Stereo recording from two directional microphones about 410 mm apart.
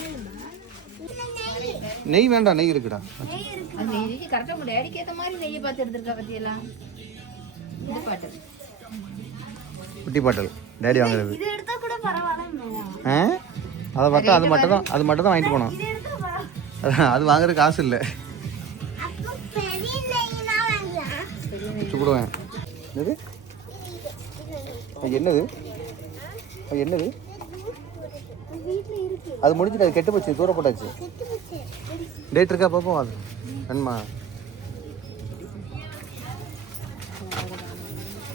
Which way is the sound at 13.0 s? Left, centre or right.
Centre.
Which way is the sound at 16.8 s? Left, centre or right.
Centre.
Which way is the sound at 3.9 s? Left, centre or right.
Left.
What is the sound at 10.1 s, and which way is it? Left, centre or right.
Speech, centre.